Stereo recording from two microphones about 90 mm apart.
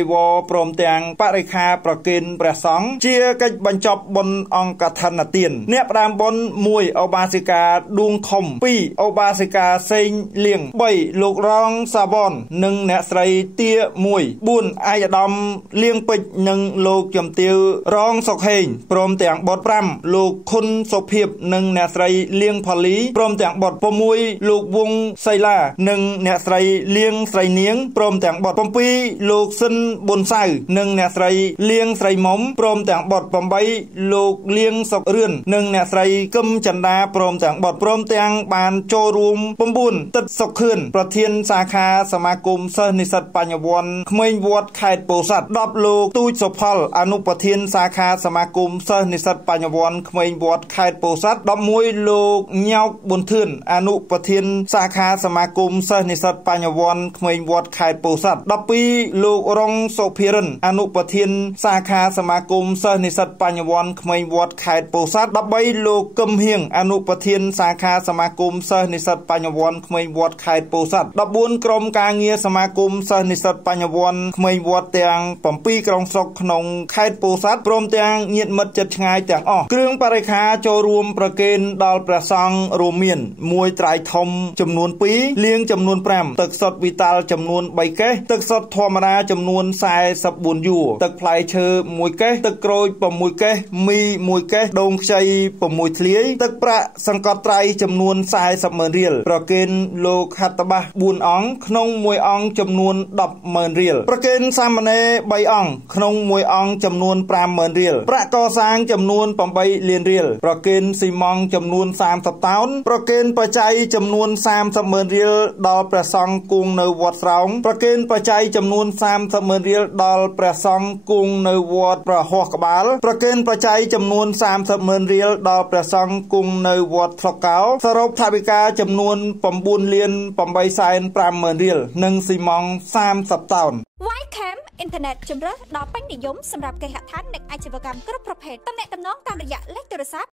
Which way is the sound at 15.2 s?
5° left (ahead or behind).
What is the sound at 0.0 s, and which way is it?
Speech, 20° left (ahead or behind).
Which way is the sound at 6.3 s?
10° left (ahead or behind).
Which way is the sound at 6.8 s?
20° left (ahead or behind).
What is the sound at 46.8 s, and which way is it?
Speech, 20° left (ahead or behind).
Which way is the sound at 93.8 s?
25° left (ahead or behind).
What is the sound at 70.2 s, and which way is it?
A man's voice, 15° left (ahead or behind).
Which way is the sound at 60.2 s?
15° left (ahead or behind).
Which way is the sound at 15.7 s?
20° left (ahead or behind).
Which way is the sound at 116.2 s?
15° left (ahead or behind).